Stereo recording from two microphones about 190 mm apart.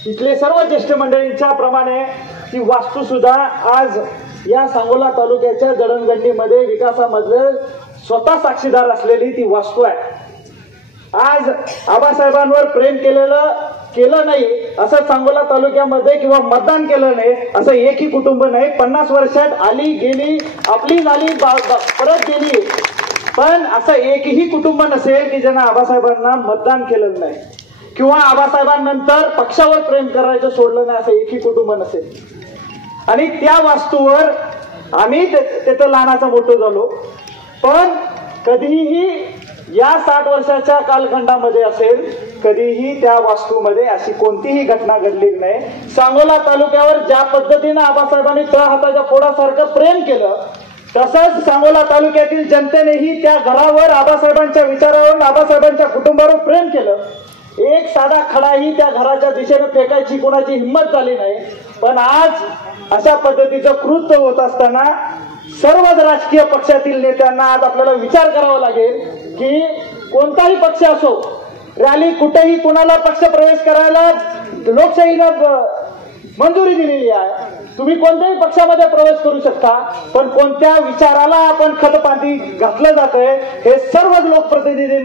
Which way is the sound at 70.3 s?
40° left (ahead or behind).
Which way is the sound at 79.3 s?
35° left (ahead or behind).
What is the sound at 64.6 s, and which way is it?
A man's voice, 30° left (ahead or behind).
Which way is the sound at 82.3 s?
35° left (ahead or behind).